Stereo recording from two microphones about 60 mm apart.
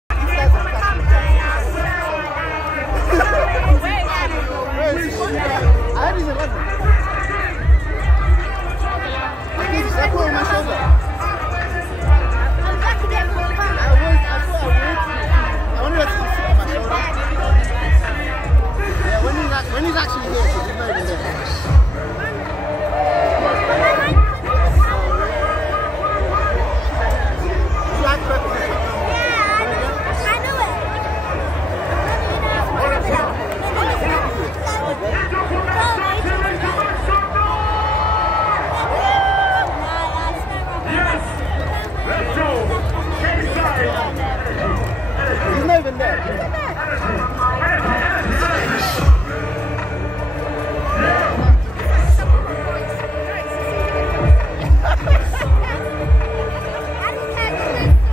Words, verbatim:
عادي زي الغدا. أكيد سأكون ما شاء الله. When he's actually here, because he's not even there. He's not even there.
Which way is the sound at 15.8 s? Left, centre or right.
Left.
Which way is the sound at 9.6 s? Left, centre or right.
Centre.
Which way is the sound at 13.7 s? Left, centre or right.
Left.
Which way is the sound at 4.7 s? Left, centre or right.
Centre.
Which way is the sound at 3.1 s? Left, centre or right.
Centre.